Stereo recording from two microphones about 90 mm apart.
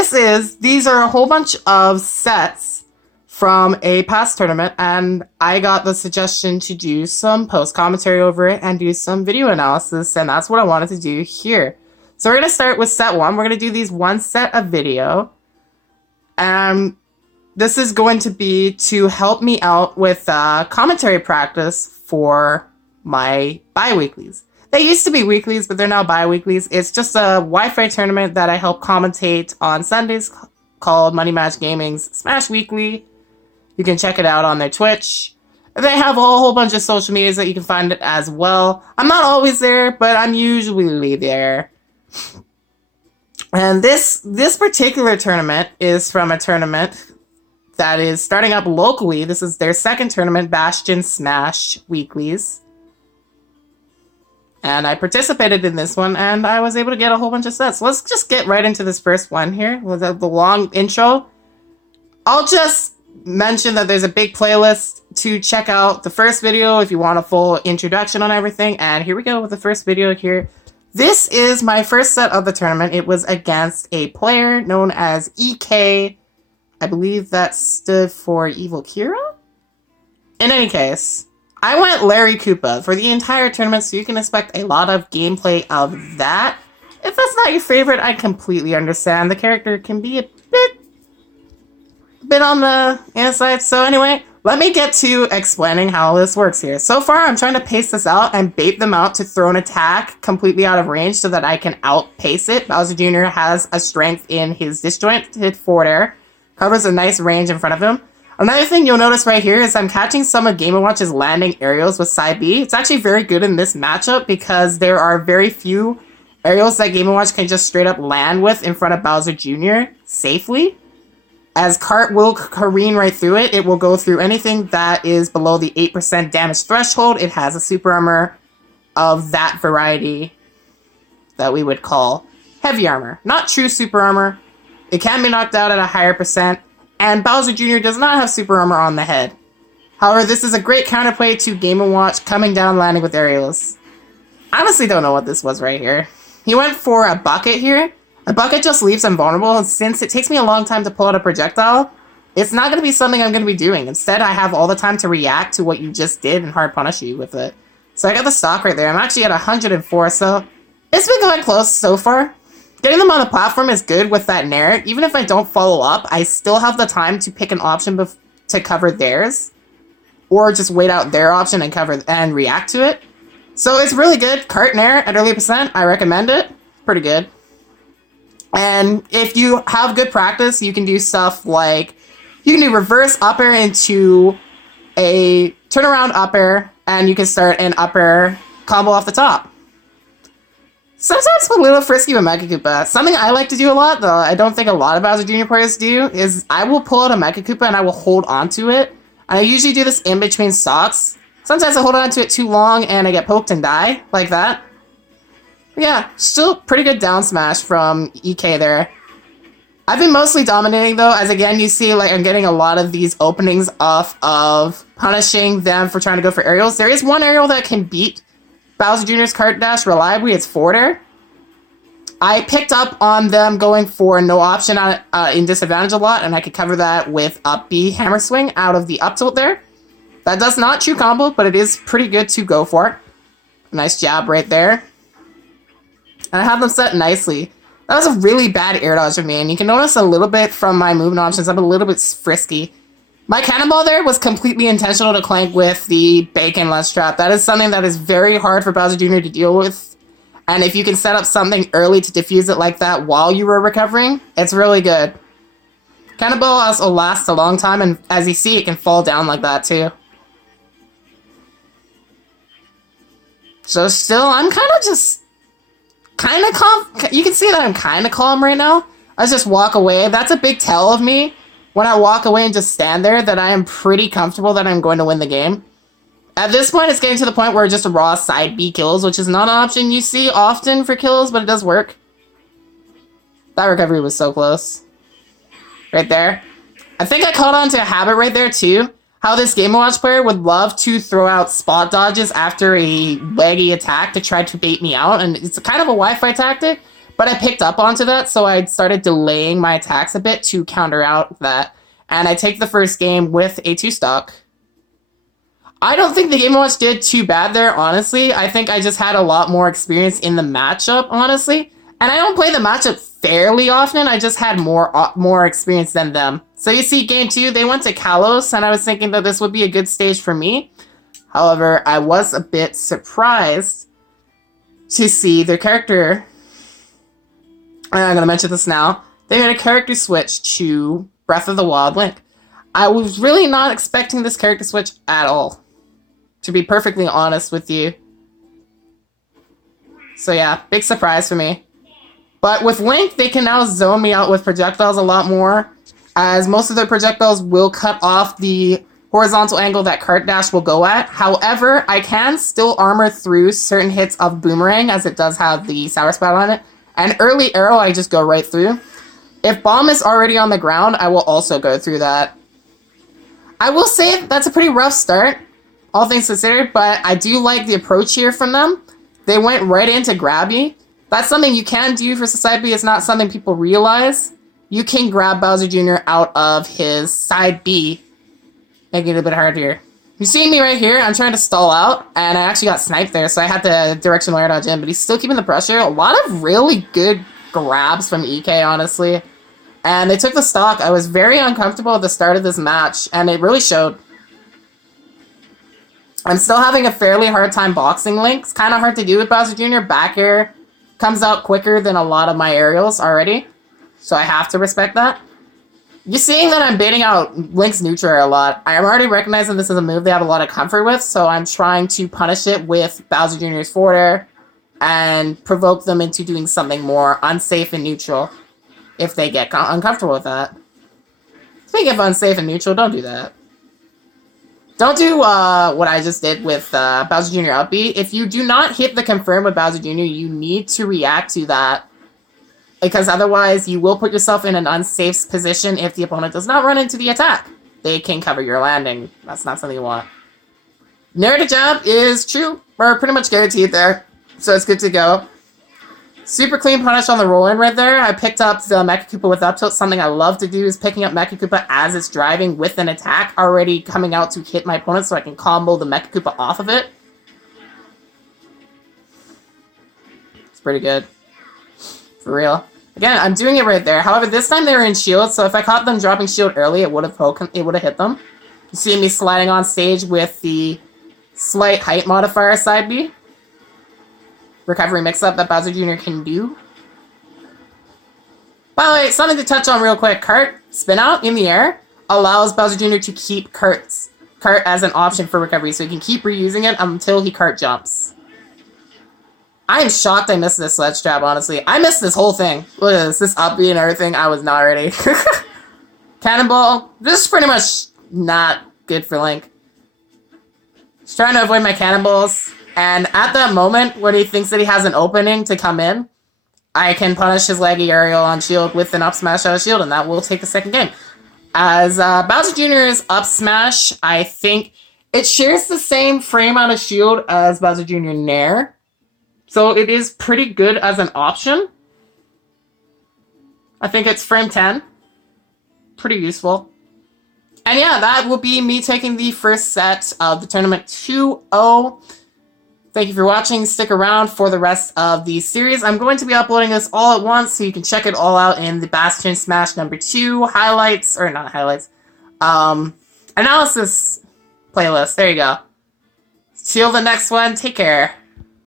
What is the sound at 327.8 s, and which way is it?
Speech, 45° left (ahead or behind).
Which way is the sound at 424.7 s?
40° left (ahead or behind).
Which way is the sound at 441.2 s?
40° left (ahead or behind).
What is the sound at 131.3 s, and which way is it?
Speech, 35° left (ahead or behind).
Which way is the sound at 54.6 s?
30° left (ahead or behind).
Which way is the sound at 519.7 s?
55° left (ahead or behind).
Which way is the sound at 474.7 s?
40° left (ahead or behind).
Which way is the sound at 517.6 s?
90° left.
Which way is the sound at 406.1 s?
40° left (ahead or behind).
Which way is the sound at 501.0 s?
40° left (ahead or behind).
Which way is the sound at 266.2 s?
45° left (ahead or behind).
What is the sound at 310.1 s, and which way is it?
Speech, 45° left (ahead or behind).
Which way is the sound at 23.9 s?
30° left (ahead or behind).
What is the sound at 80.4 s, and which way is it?
A woman's voice, 30° left (ahead or behind).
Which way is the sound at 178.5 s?
40° left (ahead or behind).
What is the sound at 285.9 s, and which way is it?
Speech, 45° left (ahead or behind).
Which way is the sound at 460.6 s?
40° left (ahead or behind).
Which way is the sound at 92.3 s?
35° left (ahead or behind).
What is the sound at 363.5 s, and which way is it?
Speech, 45° left (ahead or behind).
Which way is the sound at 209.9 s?
35° left (ahead or behind).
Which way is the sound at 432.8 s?
45° left (ahead or behind).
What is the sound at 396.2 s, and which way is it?
Speech, 40° left (ahead or behind).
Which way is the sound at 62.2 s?
35° left (ahead or behind).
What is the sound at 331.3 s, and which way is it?
Speech, 45° left (ahead or behind).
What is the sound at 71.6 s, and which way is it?
Speech, 35° left (ahead or behind).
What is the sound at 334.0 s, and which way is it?
Speech, 45° left (ahead or behind).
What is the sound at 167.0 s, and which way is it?
Speech, 40° left (ahead or behind).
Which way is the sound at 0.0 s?
40° left (ahead or behind).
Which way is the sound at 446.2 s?
40° left (ahead or behind).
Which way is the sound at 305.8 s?
50° left (ahead or behind).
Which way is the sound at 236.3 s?
40° left (ahead or behind).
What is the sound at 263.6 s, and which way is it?
Speech, 40° left (ahead or behind).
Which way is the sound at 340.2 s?
45° left (ahead or behind).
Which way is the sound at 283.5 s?
45° left (ahead or behind).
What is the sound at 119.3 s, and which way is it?
Speech, 30° left (ahead or behind).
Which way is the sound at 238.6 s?
45° left (ahead or behind).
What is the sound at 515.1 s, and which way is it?
Speech, 55° left (ahead or behind).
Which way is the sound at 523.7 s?
55° left (ahead or behind).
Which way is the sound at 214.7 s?
40° left (ahead or behind).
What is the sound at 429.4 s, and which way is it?
Speech, 45° left (ahead or behind).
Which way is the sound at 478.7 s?
40° left (ahead or behind).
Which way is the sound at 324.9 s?
45° left (ahead or behind).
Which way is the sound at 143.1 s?
35° left (ahead or behind).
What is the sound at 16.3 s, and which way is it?
Speech, 35° left (ahead or behind).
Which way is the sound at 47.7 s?
35° left (ahead or behind).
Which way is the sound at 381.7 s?
50° left (ahead or behind).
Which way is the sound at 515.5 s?
70° left (ahead or behind).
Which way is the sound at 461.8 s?
35° left (ahead or behind).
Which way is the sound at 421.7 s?
40° left (ahead or behind).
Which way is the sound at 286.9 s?
45° left (ahead or behind).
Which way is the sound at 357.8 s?
50° left (ahead or behind).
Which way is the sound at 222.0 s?
45° left (ahead or behind).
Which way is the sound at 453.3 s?
40° left (ahead or behind).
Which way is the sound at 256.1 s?
45° left (ahead or behind).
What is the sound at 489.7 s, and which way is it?
Speech, 40° left (ahead or behind).